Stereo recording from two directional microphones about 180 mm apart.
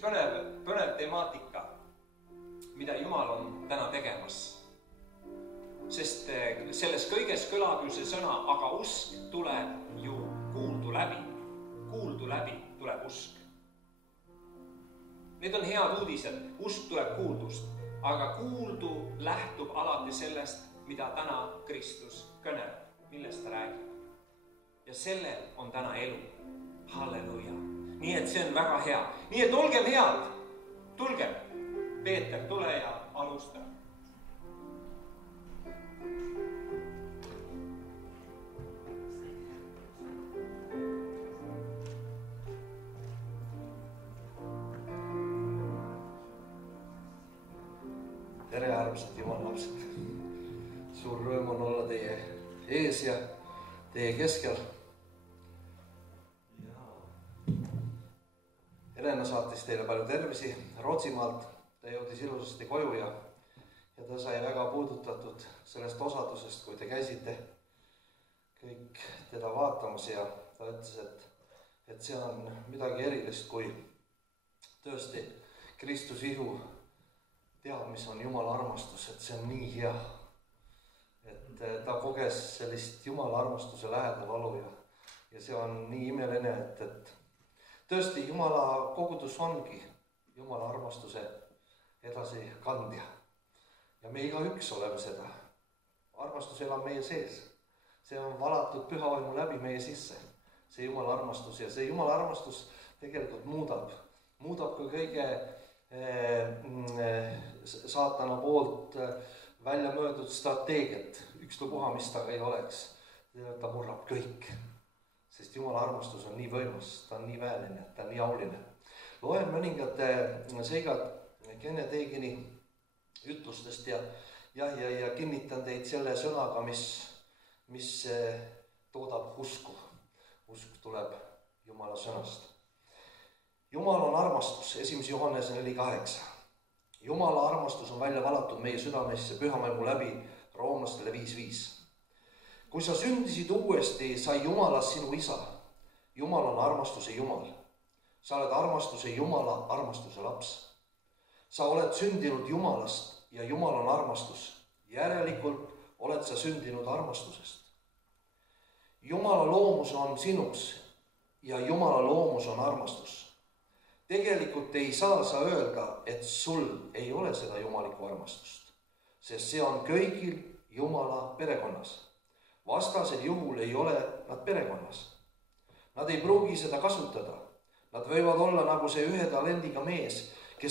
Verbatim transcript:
põnev, põnev temaatika, mida Jumal on täna tegemas. Sest selles kõiges kõlab ju see sõna, aga usk tuleb ju kuuldu läbi. Kuuldu läbi tuleb usk. Need on head uudised. Usk tuleb kuuldust, aga kuuldu lähtub alati sellest, mida täna Kristus kõneleb, millest ta räägib. Ja sellel on täna elu. Halleluja. Nii et see on väga hea. Nii et olgem head. Tulgem. Peeter, tule ja alusta. Tere armsad Jumala lapsed. Suur rõõm on olla teie ees ja teie keskel. Helena saatis teile palju tervisi Rootsimaalt. Ta jõudis ilusasti koju ja, ja ta sai väga puudutatud sellest osadusest, kui te käisite kõik teda vaatamas ja ta ütles, et, et see on midagi erilist, kui tõesti Kristus ihu teab, mis on Jumala armastus, et see on nii hea. Et ta koges sellist Jumala armastuse lähedal olu ja, ja see on nii imeline, et, et tõesti Jumala kogudus ongi Jumala armastuse edasi kandja. Ja me iga üks oleme seda. Armastus elab meie sees. See on valatud püha vaimu läbi meie sisse. See Jumala armastus ja see Jumala armastus tegelikult muudab. Muudab ka kõige eh, saatana poolt välja möödud strateegiat. Ükstapuha, mis ta ei oleks. Ta murrab kõik. Sest Jumala armastus on nii võimas. Ta on nii väeline, ta on nii auline. Loen mõningate seigad Kenne Teegini ütlustest ja, ja, ja, ja kinnitan teid selle sõnaga, mis, mis toodab usku. Usk tuleb Jumala sõnast. Jumal on armastus, esimese Johannese neli kaheksa. Jumala armastus on välja valatud meie südamesse pühamaimu läbi roomlastele viis viis. Kui sa sündisid uuesti, sai Jumalas sinu isa. Jumal on armastuse Jumal. Sa oled armastuse Jumala armastuse laps. Sa oled sündinud Jumalast ja Jumal on armastus. Järelikult oled sa sündinud armastusest. Jumala loomus on sinus ja Jumala loomus on armastus. Tegelikult ei saa sa öelda, et sul ei ole seda jumalikku armastust, sest see on kõigil Jumala perekonnas. Vastasel juhul ei ole nad perekonnas. Nad ei pruugi seda kasutada. Nad võivad olla nagu see ühe talendiga mees,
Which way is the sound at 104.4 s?
50° right (ahead or behind).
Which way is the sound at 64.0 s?
50° right (ahead or behind).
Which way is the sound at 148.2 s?
55° right (ahead or behind).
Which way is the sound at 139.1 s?
50° right (ahead or behind).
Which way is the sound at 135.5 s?
50° right (ahead or behind).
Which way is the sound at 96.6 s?
50° right (ahead or behind).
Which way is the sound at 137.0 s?
55° right (ahead or behind).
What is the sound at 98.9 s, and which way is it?
Speech, 50° right (ahead or behind).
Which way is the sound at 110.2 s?
50° right (ahead or behind).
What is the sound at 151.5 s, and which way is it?
Speech, 55° right (ahead or behind).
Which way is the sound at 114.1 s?
50° right (ahead or behind).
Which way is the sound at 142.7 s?
55° right (ahead or behind).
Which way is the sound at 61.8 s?
50° right (ahead or behind).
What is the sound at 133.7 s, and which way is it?
A man's voice, 55° right (ahead or behind).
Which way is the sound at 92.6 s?
50° right (ahead or behind).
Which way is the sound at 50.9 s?
50° right (ahead or behind).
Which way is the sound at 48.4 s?
50° right (ahead or behind).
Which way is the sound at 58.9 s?
55° right (ahead or behind).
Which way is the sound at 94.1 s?
50° right (ahead or behind).